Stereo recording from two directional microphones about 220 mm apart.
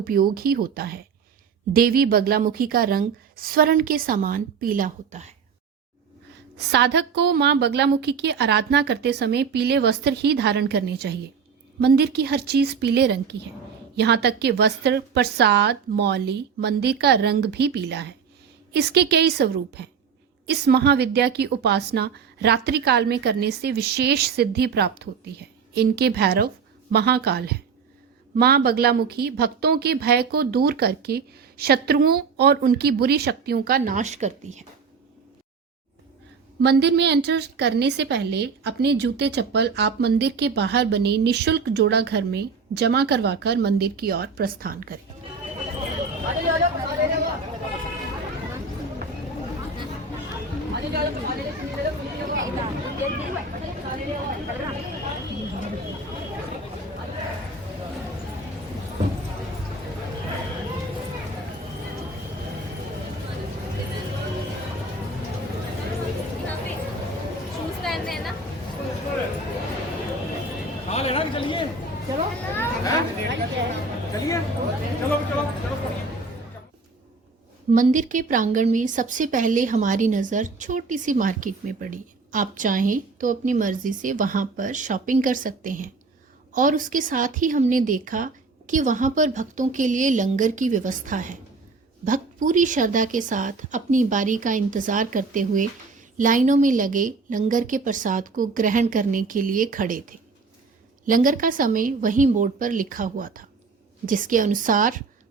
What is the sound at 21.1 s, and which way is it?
A woman's voice, 50° right (ahead or behind).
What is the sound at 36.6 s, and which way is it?
A woman's voice, 50° right (ahead or behind).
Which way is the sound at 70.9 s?
30° left (ahead or behind).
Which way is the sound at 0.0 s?
40° right (ahead or behind).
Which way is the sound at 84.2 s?
35° right (ahead or behind).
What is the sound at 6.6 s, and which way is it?
A woman's voice, 50° right (ahead or behind).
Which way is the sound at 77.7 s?
35° right (ahead or behind).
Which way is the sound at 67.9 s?
Centre (ahead or behind).